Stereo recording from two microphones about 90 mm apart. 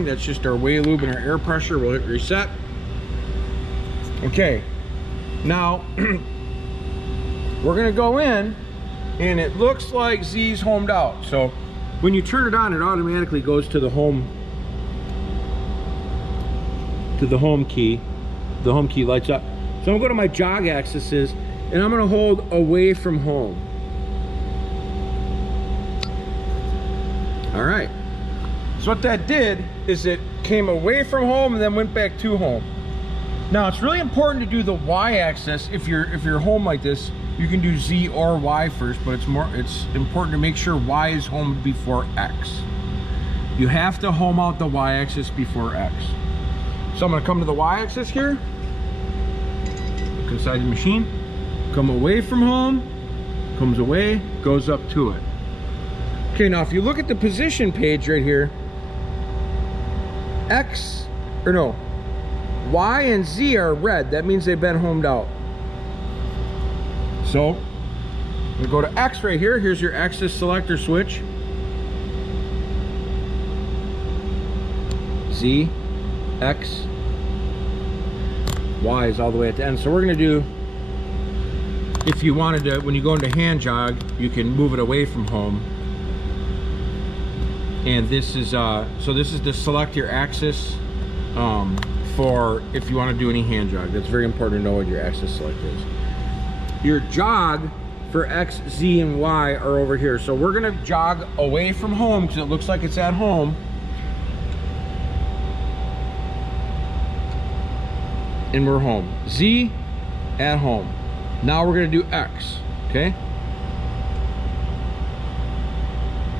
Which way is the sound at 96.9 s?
15° left (ahead or behind).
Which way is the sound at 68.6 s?
15° left (ahead or behind).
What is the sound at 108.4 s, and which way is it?
Speech, 20° left (ahead or behind).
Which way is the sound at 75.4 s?
15° left (ahead or behind).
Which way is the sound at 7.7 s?
15° left (ahead or behind).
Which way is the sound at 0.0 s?
10° left (ahead or behind).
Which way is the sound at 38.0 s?
10° left (ahead or behind).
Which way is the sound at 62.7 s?
50° right (ahead or behind).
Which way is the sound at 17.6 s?
90° right.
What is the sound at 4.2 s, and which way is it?
Speech, 20° left (ahead or behind).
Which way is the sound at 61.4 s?
50° right (ahead or behind).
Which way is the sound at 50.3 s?
15° left (ahead or behind).